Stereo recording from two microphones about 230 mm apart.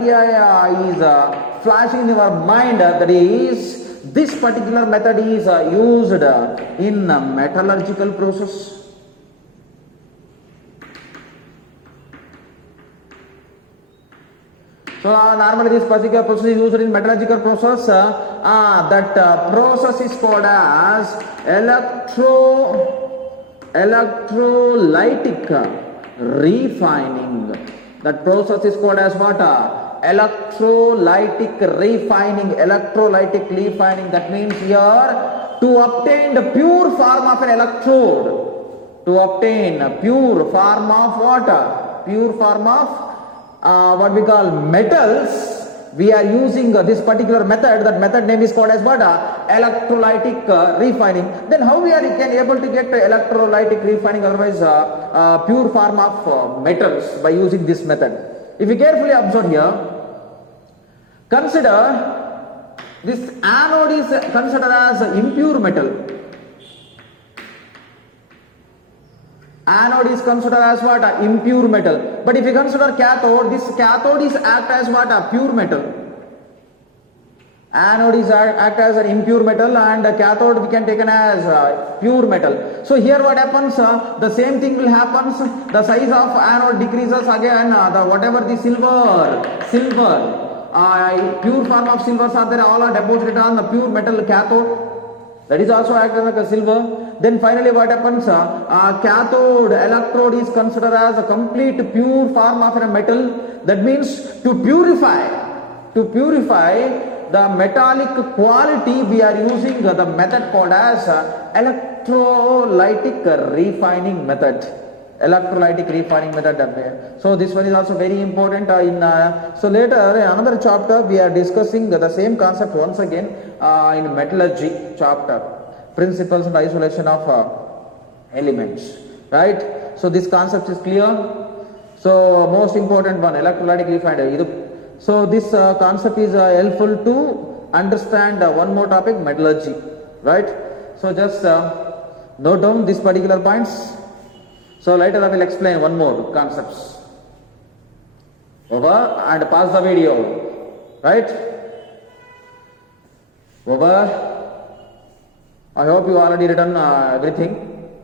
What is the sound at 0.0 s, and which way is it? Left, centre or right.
A man's voice, left.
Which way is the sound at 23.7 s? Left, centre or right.
Left.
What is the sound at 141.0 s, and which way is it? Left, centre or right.
A man's voice, left.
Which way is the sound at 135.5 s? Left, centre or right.
Left.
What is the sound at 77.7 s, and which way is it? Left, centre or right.
A man's voice, left.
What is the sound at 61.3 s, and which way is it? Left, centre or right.
A man's voice, left.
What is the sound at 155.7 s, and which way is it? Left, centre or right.
A man's voice, left.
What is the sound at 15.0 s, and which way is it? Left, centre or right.
A man's voice, left.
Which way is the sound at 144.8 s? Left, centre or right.
Left.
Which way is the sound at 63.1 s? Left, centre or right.
Left.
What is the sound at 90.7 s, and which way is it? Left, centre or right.
A man's voice, left.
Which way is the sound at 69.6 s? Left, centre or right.
Left.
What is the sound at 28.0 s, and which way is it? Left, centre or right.
A man's voice, left.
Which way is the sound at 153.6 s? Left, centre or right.
Left.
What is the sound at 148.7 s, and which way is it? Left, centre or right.
A man's voice, left.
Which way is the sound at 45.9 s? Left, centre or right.
Left.